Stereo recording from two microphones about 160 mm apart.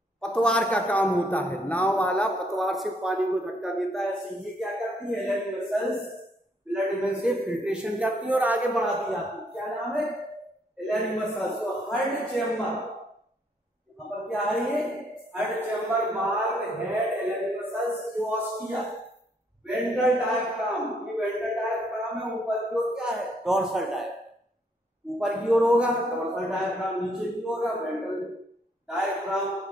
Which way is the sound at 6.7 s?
Centre (ahead or behind).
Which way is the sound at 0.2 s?
5° left (ahead or behind).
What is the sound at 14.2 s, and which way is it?
Speech, centre (ahead or behind).